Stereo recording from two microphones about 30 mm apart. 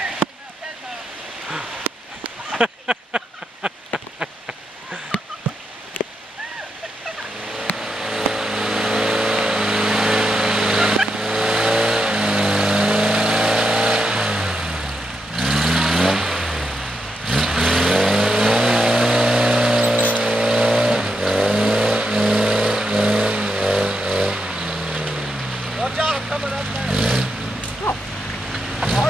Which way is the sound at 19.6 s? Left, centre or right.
Right.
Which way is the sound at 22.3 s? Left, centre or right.
Right.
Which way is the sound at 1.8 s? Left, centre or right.
Right.